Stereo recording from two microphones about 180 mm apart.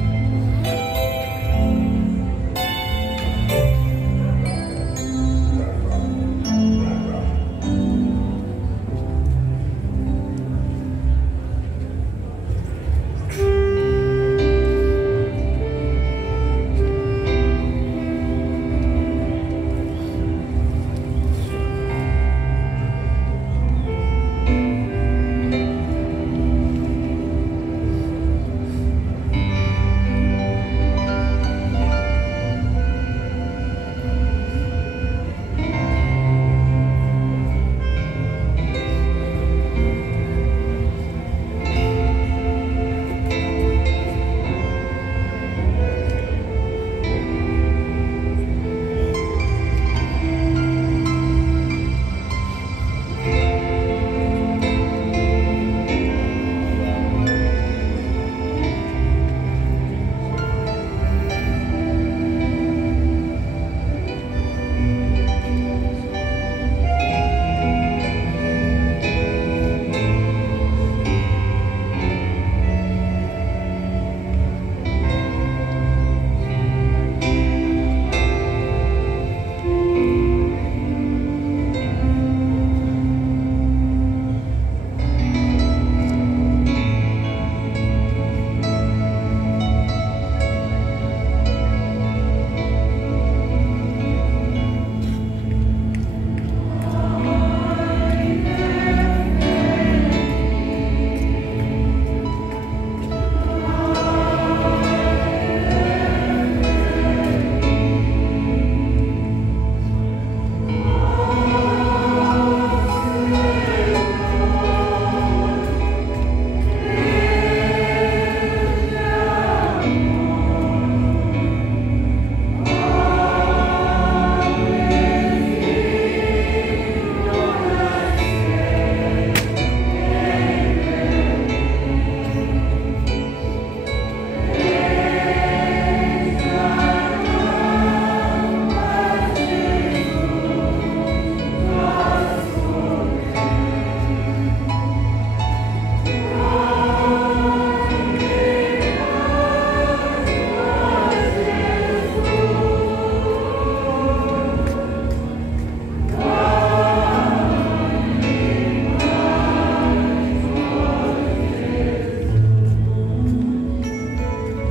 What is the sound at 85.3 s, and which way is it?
Music, 40° left (ahead or behind).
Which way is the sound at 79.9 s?
40° left (ahead or behind).